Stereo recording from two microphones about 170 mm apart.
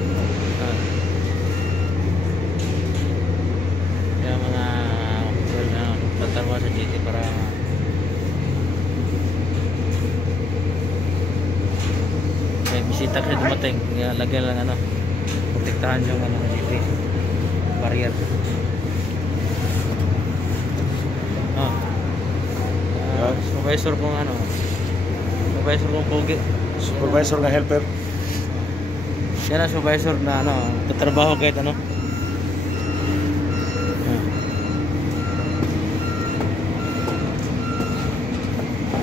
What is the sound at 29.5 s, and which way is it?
Speech, 10° left (ahead or behind).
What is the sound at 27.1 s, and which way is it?
Speech, 5° left (ahead or behind).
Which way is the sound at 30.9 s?
35° left (ahead or behind).